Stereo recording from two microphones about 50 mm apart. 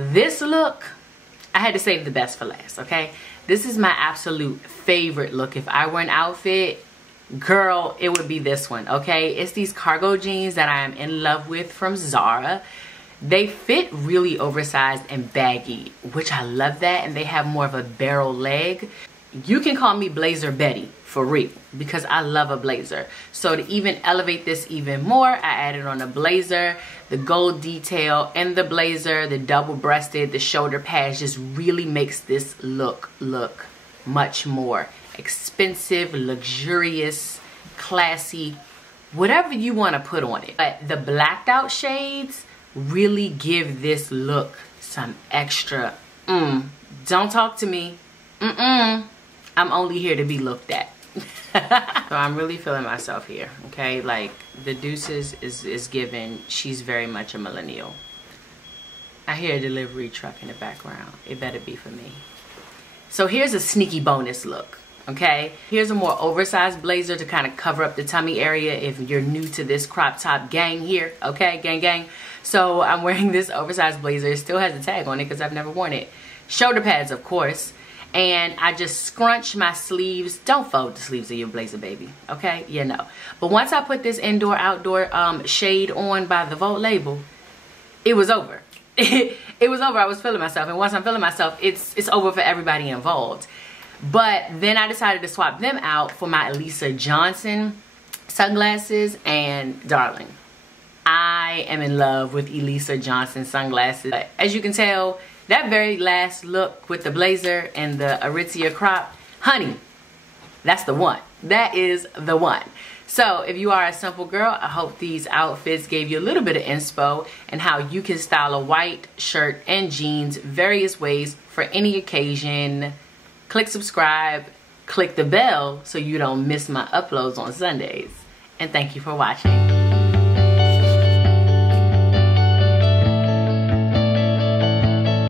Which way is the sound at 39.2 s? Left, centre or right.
Centre.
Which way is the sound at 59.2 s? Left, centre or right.
Centre.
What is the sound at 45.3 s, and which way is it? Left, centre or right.
Speech, centre.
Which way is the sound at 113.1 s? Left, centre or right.
Centre.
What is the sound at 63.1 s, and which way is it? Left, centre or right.
Speech, centre.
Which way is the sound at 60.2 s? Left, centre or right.
Centre.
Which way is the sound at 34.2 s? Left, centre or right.
Centre.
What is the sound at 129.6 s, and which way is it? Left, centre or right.
Music, centre.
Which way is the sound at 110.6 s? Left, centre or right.
Centre.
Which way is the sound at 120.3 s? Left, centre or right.
Centre.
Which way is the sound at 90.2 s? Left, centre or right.
Centre.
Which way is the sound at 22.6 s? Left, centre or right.
Centre.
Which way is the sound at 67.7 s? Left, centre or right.
Centre.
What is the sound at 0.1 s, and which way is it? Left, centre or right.
Speech, centre.